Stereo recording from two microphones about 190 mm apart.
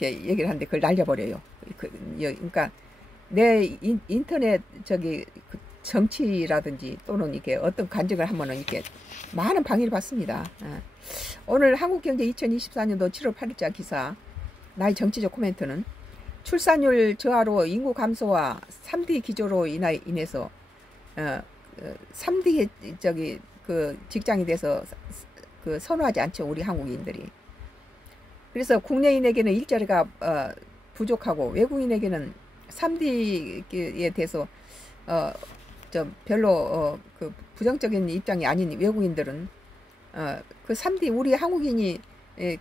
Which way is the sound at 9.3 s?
5° right (ahead or behind).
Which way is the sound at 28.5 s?
Centre (ahead or behind).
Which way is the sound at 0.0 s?
Centre (ahead or behind).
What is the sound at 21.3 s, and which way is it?
A woman's voice, centre (ahead or behind).